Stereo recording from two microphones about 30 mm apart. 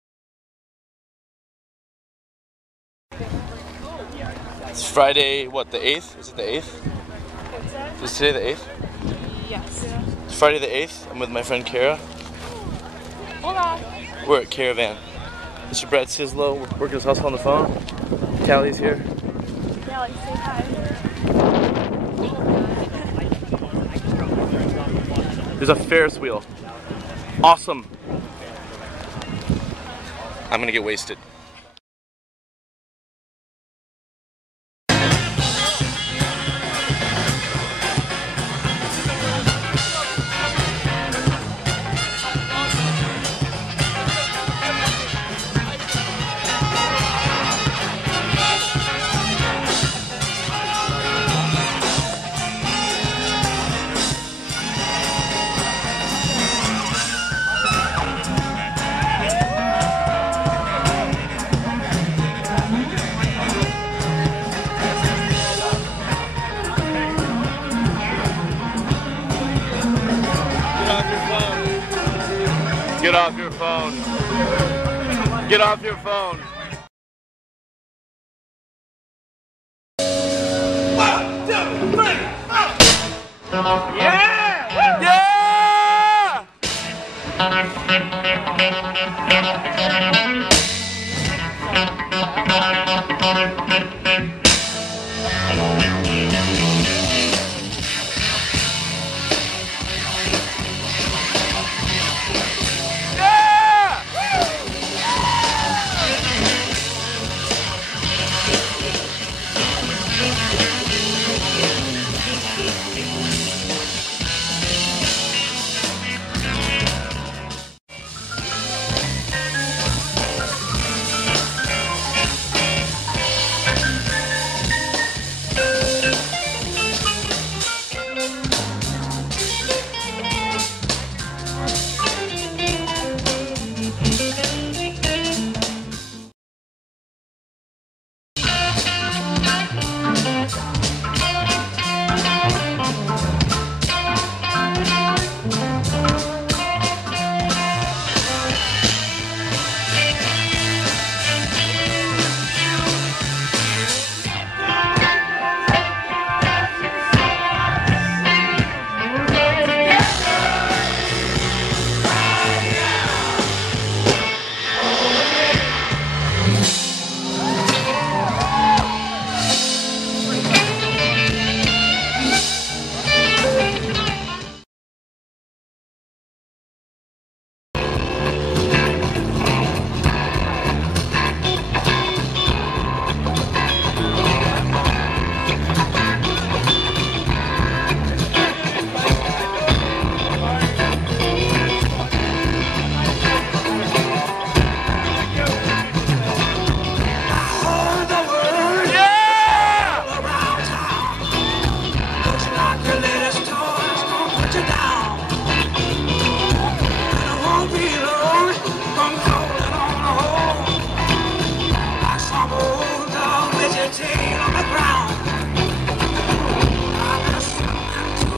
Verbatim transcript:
It's Friday, what, the eighth? Is it the eighth? What's that? Is today the eighth? Yes. It's Friday the eighth. I'm with my friend Kara. Hola. We're at Caravan. Mister Brad Sislow, we're working his hustle on the phone. Callie's here. Callie, say hi. There's a Ferris wheel. Awesome. I'm gonna get wasted. Get off your phone. Get off your phone. One, two, three, four. Yeah!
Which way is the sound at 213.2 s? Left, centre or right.
Left.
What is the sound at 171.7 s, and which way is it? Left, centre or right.
Music, centre.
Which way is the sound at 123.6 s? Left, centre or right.
Left.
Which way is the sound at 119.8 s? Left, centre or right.
Left.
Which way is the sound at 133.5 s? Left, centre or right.
Left.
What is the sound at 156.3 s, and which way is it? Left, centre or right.
Music, centre.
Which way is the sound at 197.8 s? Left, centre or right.
Left.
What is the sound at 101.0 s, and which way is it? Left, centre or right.
Music, left.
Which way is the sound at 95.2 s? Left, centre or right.
Centre.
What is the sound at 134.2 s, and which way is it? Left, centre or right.
Music, centre.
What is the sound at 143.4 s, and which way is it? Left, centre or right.
Music, right.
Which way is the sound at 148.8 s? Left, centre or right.
Centre.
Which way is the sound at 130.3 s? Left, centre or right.
Centre.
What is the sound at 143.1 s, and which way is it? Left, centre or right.
Music, centre.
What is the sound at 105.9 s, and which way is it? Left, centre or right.
Vehicle, centre.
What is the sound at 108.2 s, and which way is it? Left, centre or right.
Music, centre.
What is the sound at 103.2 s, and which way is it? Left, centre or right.
Music, centre.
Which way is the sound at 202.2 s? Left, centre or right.
Left.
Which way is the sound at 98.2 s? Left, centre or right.
Left.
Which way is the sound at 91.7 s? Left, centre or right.
Centre.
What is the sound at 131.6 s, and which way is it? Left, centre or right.
Music, left.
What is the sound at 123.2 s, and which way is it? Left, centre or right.
Music, left.